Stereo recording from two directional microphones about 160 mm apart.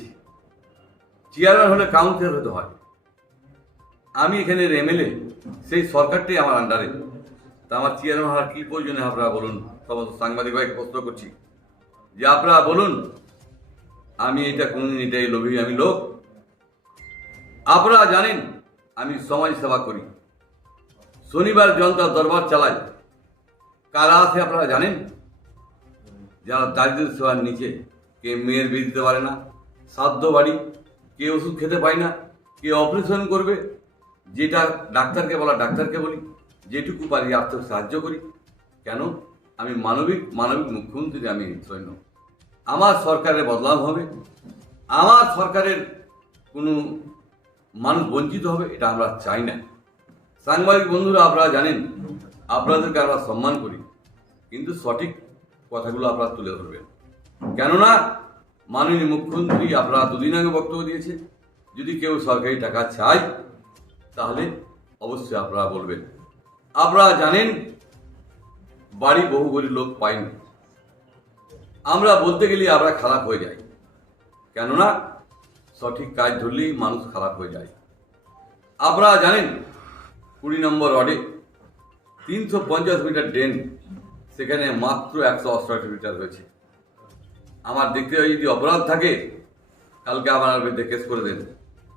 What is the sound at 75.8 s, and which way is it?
A man's voice, 15° left (ahead or behind).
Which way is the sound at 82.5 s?
15° left (ahead or behind).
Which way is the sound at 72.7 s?
15° left (ahead or behind).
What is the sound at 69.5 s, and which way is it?
A man's voice, 15° left (ahead or behind).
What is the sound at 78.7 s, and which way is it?
A man's voice, 20° left (ahead or behind).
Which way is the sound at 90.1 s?
15° left (ahead or behind).